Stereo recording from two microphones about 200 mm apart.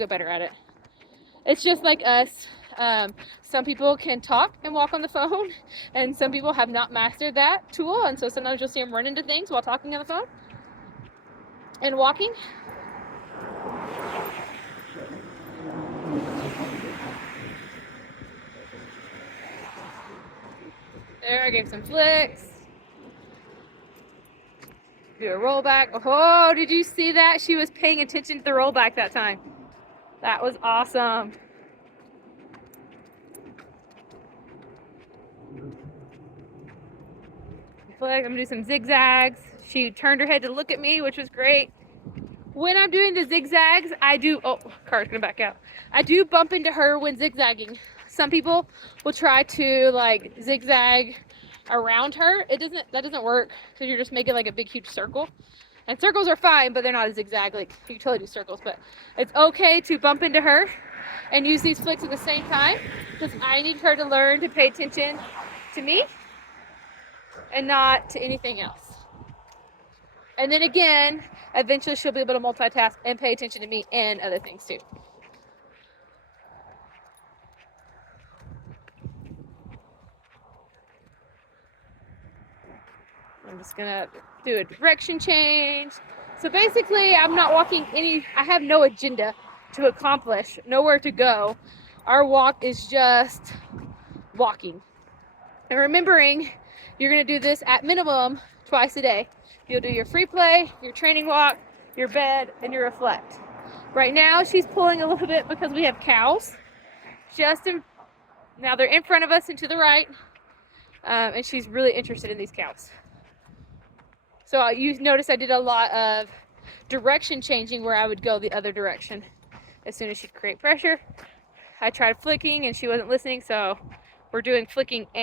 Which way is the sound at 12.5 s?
50° right (ahead or behind).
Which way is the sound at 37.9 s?
15° right (ahead or behind).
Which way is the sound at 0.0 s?
20° right (ahead or behind).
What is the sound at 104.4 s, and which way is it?
A woman's voice, 15° right (ahead or behind).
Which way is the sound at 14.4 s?
65° left (ahead or behind).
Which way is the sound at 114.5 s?
15° right (ahead or behind).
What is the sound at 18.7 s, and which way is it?
Vehicle, 75° left (ahead or behind).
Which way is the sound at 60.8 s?
50° right (ahead or behind).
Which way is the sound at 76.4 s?
45° left (ahead or behind).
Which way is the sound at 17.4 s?
75° left (ahead or behind).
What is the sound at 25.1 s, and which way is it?
A woman's voice, 15° right (ahead or behind).